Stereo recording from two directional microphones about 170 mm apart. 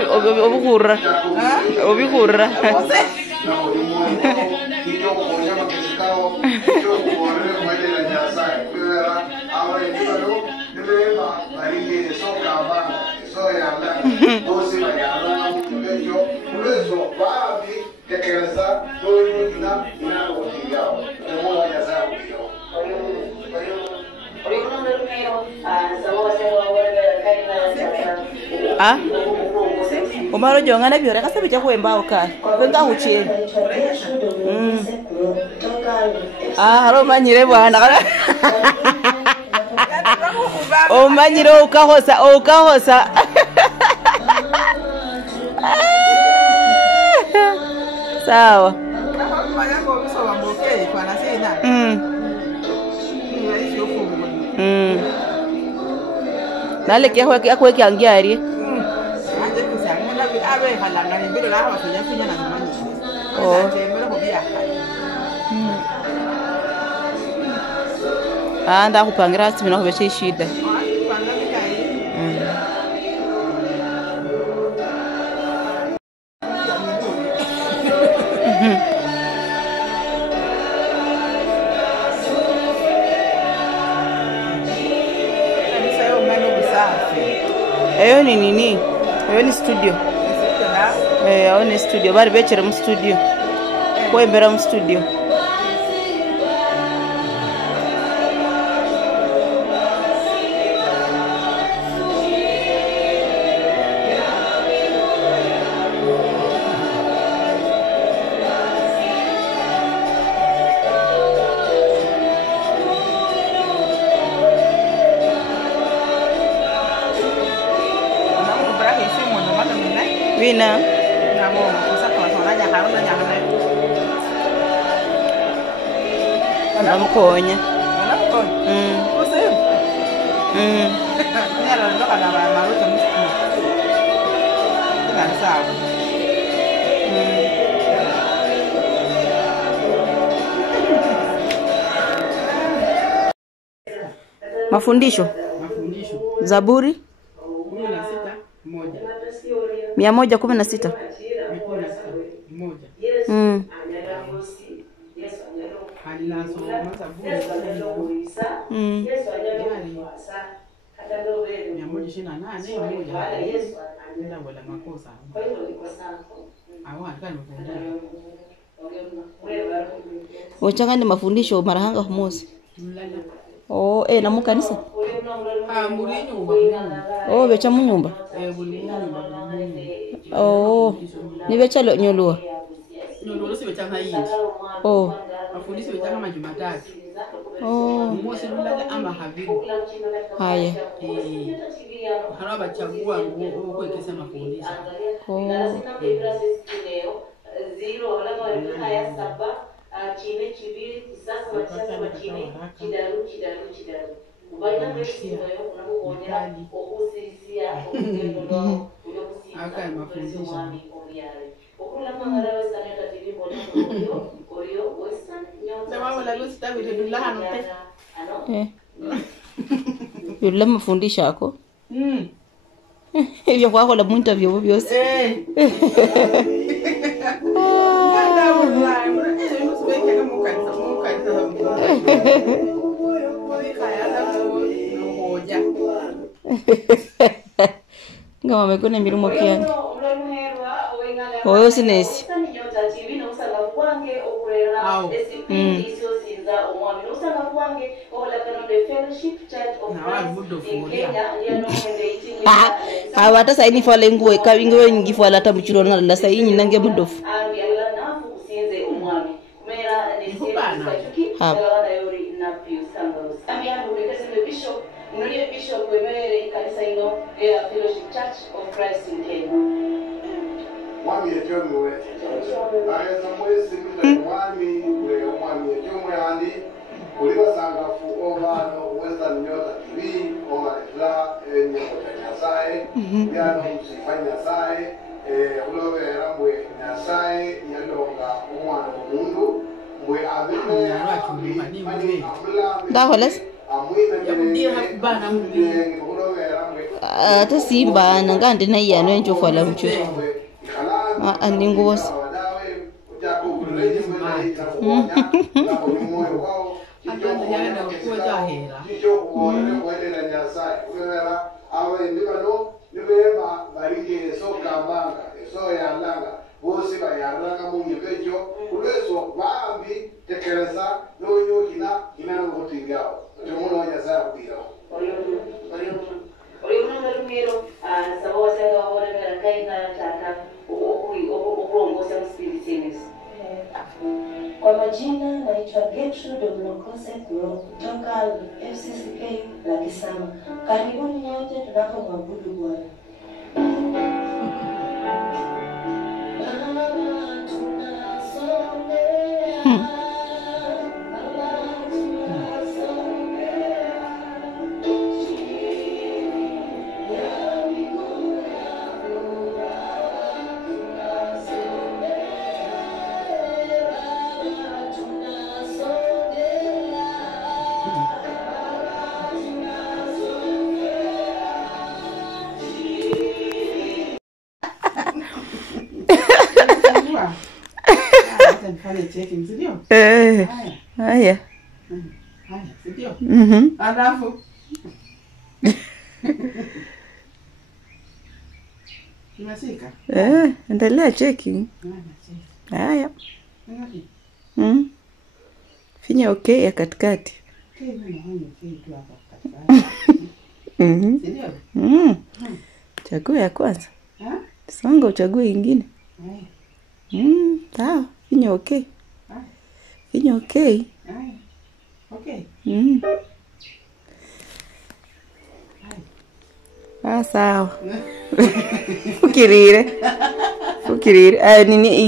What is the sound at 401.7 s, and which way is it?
Owl, 25° right (ahead or behind).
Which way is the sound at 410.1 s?
30° right (ahead or behind).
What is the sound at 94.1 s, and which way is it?
A man's voice, 10° right (ahead or behind).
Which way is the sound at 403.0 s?
15° right (ahead or behind).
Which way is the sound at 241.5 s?
35° left (ahead or behind).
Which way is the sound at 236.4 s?
30° left (ahead or behind).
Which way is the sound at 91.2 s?
10° right (ahead or behind).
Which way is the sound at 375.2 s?
10° right (ahead or behind).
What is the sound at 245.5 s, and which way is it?
Music, 40° left (ahead or behind).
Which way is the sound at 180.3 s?
30° left (ahead or behind).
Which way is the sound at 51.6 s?
5° right (ahead or behind).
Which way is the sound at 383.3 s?
20° right (ahead or behind).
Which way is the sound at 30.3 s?
15° right (ahead or behind).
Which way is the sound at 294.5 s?
10° right (ahead or behind).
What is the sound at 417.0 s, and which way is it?
Speech, 10° right (ahead or behind).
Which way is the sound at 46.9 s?
10° right (ahead or behind).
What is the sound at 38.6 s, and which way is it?
Snicker, 15° right (ahead or behind).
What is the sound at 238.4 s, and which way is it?
A woman's voice, 30° left (ahead or behind).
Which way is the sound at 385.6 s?
10° right (ahead or behind).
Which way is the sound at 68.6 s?
Centre (ahead or behind).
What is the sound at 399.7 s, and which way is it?
Speech, 20° right (ahead or behind).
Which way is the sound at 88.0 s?
5° right (ahead or behind).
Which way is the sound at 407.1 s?
25° right (ahead or behind).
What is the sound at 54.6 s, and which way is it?
Speech, 5° right (ahead or behind).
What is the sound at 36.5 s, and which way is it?
Speech, 25° right (ahead or behind).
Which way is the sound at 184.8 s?
30° left (ahead or behind).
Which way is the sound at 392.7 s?
10° right (ahead or behind).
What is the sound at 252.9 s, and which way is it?
A woman's voice, 35° left (ahead or behind).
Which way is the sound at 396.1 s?
10° right (ahead or behind).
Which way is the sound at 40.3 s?
10° right (ahead or behind).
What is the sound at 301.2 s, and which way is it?
Speech, 35° left (ahead or behind).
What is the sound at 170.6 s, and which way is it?
Speech, 35° left (ahead or behind).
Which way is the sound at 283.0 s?
40° left (ahead or behind).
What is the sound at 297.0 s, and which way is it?
Speech, 30° left (ahead or behind).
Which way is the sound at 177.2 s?
25° left (ahead or behind).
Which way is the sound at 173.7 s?
20° left (ahead or behind).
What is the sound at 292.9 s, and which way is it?
Speech, 35° left (ahead or behind).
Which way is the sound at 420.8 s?
10° right (ahead or behind).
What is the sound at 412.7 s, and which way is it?
Speech, 25° right (ahead or behind).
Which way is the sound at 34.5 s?
15° right (ahead or behind).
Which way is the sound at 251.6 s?
40° left (ahead or behind).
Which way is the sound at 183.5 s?
10° right (ahead or behind).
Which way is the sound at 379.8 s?
10° right (ahead or behind).